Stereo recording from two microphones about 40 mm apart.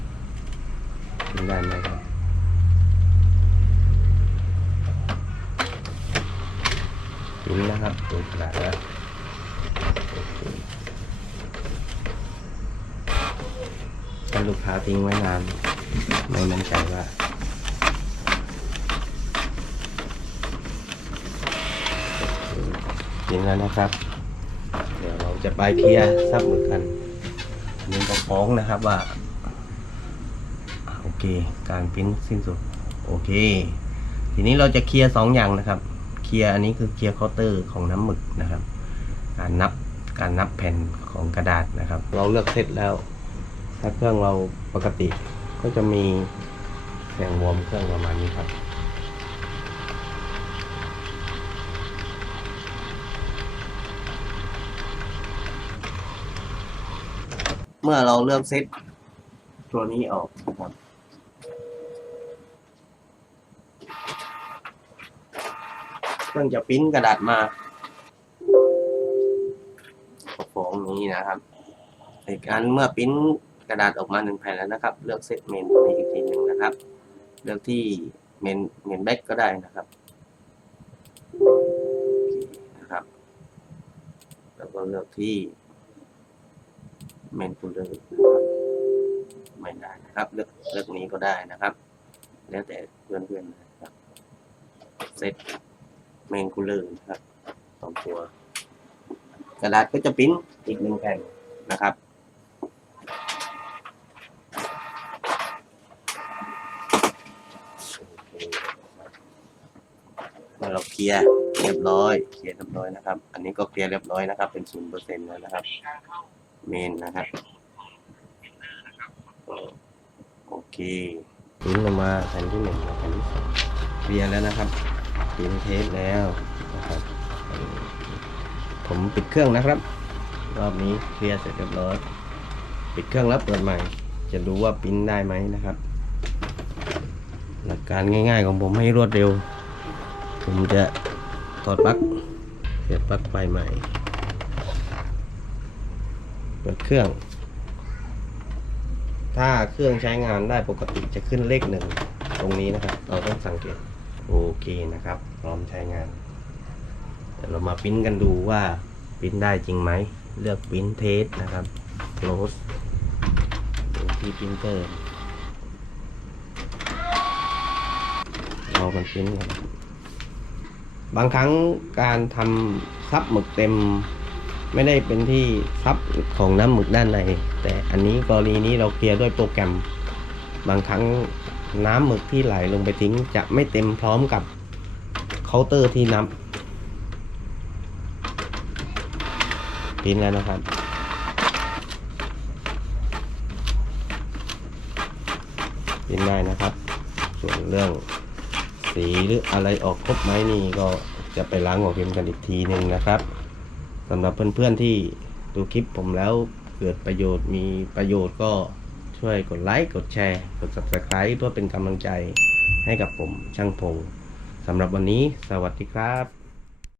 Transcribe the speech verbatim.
ด้านในครับถึงแล้วครับตรงกระดาษแล้วถ้าลูกค้าทิ้งไว้นานไม่มั่นใจว่าถึงแล้วนะครับเดี๋ยวเราจะไปเคลียร์ซับเหมือนกันนี่ก็ฟ้องนะครับว่าโอเคการพิมพ์สิ้นสุดโอเคทีนี้เราจะเคลียร์สองอย่างนะครับเคลียร์อันนี้คือเคลียร์เคาน์เตอร์ของน้ำหมึกนะครับการนับการนับแผ่นของกระดาษนะครับเราเลือกเสร็จแล้วถ้าเครื่องเราปกติก็จะมีแสงวอร์มเครื่องประมาณนี้ครับเมื่อเราเลือกเซตตัวนี้ออกนะครับเครื่องจะพิมพ์กระดาษมาฟองนี้นะครับอีกอันเมื่อพิมพ์กระดาษออกมาหนึ่งแผ่นแล้วนะครับเลือกเซตเมนตัวนี้อีกทีหนึ่งนะครับเลือกที่เมนเมนแบ็กก็ได้นะครับนะครับแล้วก็เลือกที่เมนฟูลเดอร์ไม่ได้นะครับเลือกเลือกนี้ก็ได้นะครับแล้วแต่เพื่อนๆนะครับเซตเมนคูลเลอร์นะครับสองตัวกระดาษก็จะพิมพ์อีกหนึ่งแผ่นนะครับเราเคลียร์เรียบร้อยเคลียร์เรียบร้อยนะครับอันนี้ก็เคลียร์เรียบร้อยนะครับเป็นศูนย์เปอร์เซ็นต์แล้วนะครับเมนนะครับโอเคพิมพ์ลงมาแผ่นที่หนึ่งแผ่นที่สองเคลียร์แล้วนะครับพิมพ์เทสแล้วนะครับผมปิดเครื่องนะครับรอบนี้เคลียร์เสร็จเรียบร้อยปิดเครื่องแล้วเปิดใหม่จะดูว่าพิมพ์ได้ไหมนะครับหลักการง่ายๆของผมให้รวดเร็วผมจะถอดปลั๊กเสียบปลั๊กไฟใหม่เปิดเครื่องถ้าเครื่องใช้งานได้ปกติจะขึ้นเลขหนึ่งตรงนี้นะครับเราต้องสังเกตโอเคนะครับพร้อมใช้งานเดี๋ยวเรามาพิมพ์กันดูว่าพิมพ์ได้จริงไหมเลือกพิมพ์เทสนะครับ close ที่พิมพ์เตอร์รอมันพิมพ์ครับบางครั้งการทำซับหมึกเต็มไม่ได้เป็นที่ซับของน้ำหมึกด้านในแต่อันนี้กรณีนี้เราเคลียร์ด้วยโปรแกรมบางครั้งน้ำหมึกที่ไหลลงไปทิ้งจะไม่เต็มพร้อมกับเคาน์เตอร์ที่นับพิมพ์แล้วนะครับพิมพ์ได้นะครับส่วนเรื่องสีหรืออะไรออกครบไหมนี่ก็จะไปล้างหัวพิมพ์กันอีกทีหนึ่งนะครับสำหรับเพื่อนๆที่ดูคลิปผมแล้วเกิดประโยชน์มีประโยชน์ก็ช่วยกดไลค์กดแชร์กด ซับสไครบ์ เพื่อเป็นกำลังใจให้กับผมช่างพงสำหรับวันนี้สวัสดีครับ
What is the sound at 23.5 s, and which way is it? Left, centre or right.
Speech, centre.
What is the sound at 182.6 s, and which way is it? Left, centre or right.
Speech, right.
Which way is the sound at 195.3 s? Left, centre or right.
Centre.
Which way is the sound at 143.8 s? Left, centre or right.
Centre.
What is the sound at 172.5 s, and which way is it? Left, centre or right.
Speech, centre.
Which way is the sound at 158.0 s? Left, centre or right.
Right.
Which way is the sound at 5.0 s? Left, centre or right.
Right.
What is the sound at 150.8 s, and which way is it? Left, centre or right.
Speech, right.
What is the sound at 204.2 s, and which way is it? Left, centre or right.
Speech, right.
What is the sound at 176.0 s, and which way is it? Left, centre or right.
Speech, right.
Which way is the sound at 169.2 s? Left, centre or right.
Right.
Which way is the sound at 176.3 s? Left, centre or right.
Right.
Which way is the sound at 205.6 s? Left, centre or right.
Right.